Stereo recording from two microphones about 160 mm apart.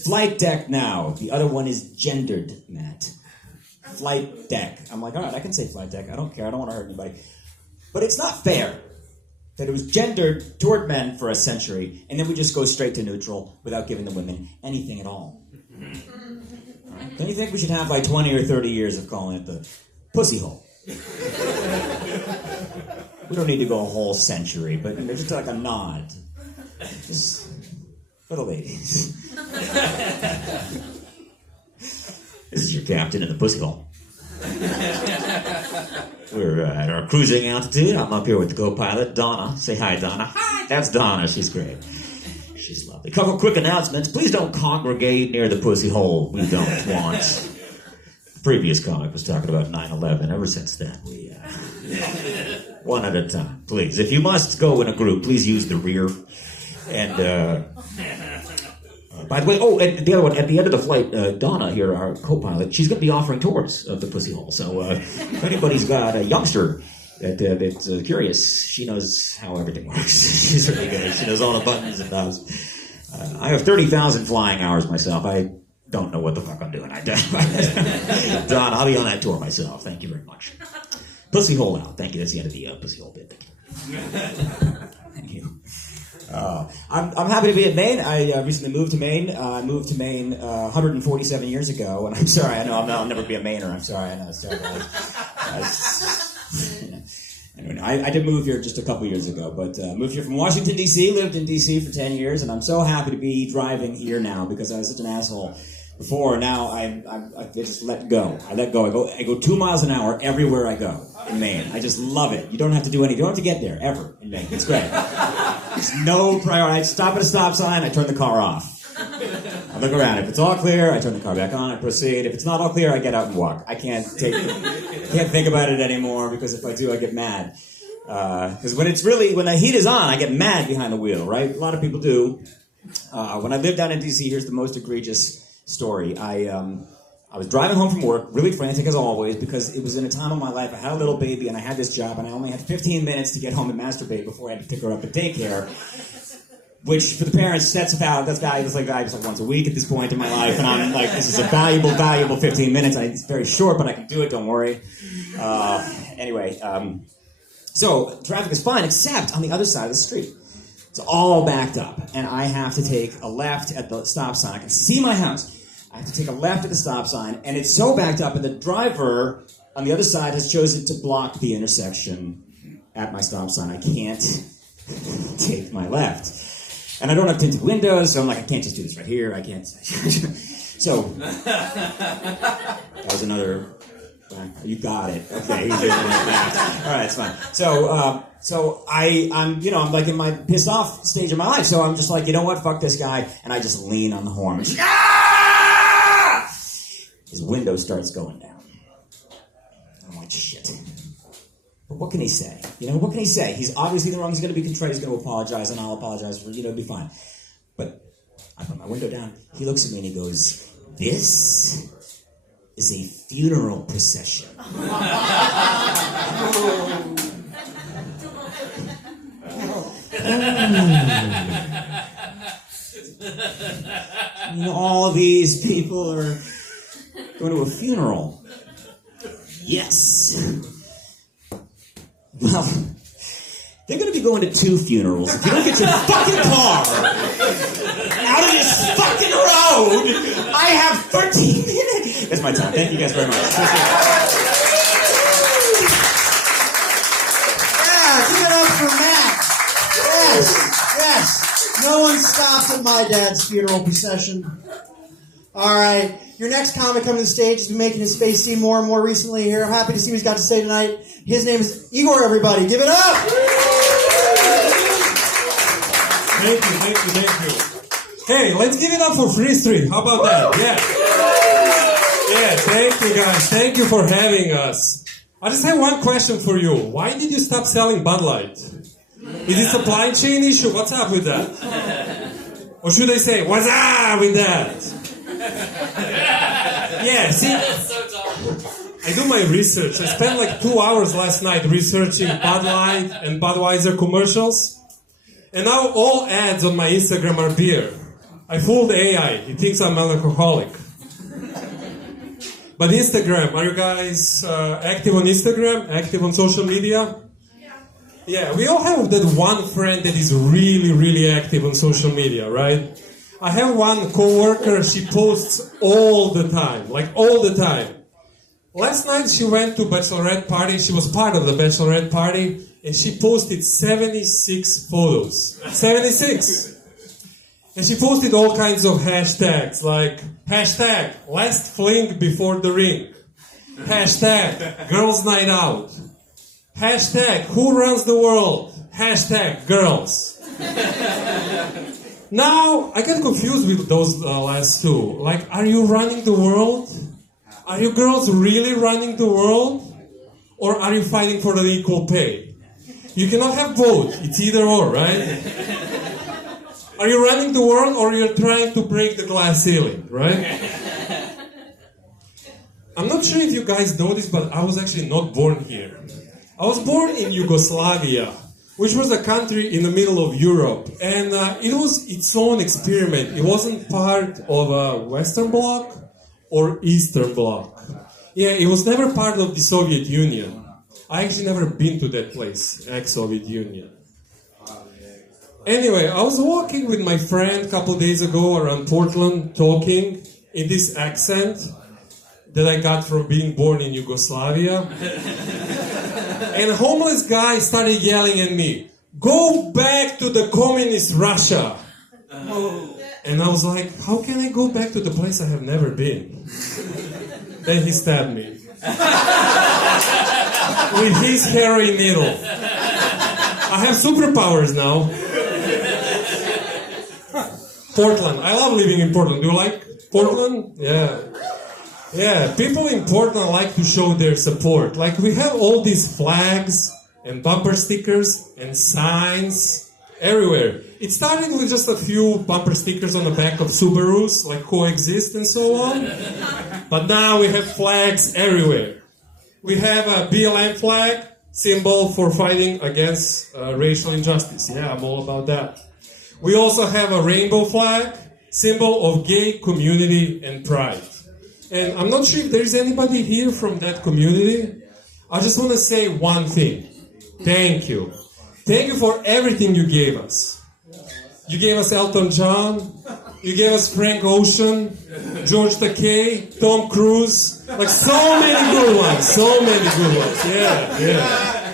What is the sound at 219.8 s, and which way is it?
Chuckle, 15° left (ahead or behind).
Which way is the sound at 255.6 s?
15° left (ahead or behind).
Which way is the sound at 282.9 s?
15° left (ahead or behind).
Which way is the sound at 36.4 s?
15° left (ahead or behind).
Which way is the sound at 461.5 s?
15° left (ahead or behind).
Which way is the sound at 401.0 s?
15° left (ahead or behind).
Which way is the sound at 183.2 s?
15° left (ahead or behind).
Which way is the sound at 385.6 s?
15° left (ahead or behind).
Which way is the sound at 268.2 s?
15° left (ahead or behind).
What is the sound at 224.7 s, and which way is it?
Speech, 15° left (ahead or behind).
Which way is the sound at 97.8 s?
15° left (ahead or behind).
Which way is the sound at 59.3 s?
15° left (ahead or behind).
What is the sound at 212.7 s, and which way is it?
Speech, 15° left (ahead or behind).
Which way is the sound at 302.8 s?
15° left (ahead or behind).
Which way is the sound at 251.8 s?
15° left (ahead or behind).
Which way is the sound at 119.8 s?
15° left (ahead or behind).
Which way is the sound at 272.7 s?
15° left (ahead or behind).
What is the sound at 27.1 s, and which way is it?
Speech, 15° left (ahead or behind).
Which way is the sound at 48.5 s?
15° left (ahead or behind).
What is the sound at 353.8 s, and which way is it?
A man's voice, 15° left (ahead or behind).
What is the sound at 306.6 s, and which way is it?
Speech, 15° left (ahead or behind).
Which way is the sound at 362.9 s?
15° left (ahead or behind).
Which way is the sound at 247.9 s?
15° left (ahead or behind).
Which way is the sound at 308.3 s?
15° left (ahead or behind).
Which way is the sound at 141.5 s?
15° left (ahead or behind).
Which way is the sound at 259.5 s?
15° left (ahead or behind).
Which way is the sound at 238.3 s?
15° left (ahead or behind).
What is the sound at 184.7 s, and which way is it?
Speech, 15° left (ahead or behind).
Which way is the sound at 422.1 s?
15° left (ahead or behind).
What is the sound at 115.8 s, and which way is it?
Speech, 15° left (ahead or behind).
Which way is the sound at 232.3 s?
15° left (ahead or behind).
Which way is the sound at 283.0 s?
15° left (ahead or behind).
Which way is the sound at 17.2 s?
15° left (ahead or behind).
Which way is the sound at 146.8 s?
15° left (ahead or behind).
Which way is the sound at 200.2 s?
15° left (ahead or behind).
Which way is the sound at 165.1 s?
15° left (ahead or behind).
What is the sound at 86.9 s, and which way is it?
A man's voice, 15° left (ahead or behind).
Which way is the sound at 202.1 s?
15° left (ahead or behind).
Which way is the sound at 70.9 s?
15° left (ahead or behind).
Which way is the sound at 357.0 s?
15° left (ahead or behind).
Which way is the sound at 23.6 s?
15° left (ahead or behind).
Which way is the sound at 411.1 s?
15° left (ahead or behind).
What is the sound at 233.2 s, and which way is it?
Speech, 15° left (ahead or behind).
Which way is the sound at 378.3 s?
15° left (ahead or behind).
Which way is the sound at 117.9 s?
15° left (ahead or behind).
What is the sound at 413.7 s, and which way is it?
A man's voice, 15° left (ahead or behind).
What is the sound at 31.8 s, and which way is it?
Chuckle, 15° left (ahead or behind).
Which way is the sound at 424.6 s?
15° left (ahead or behind).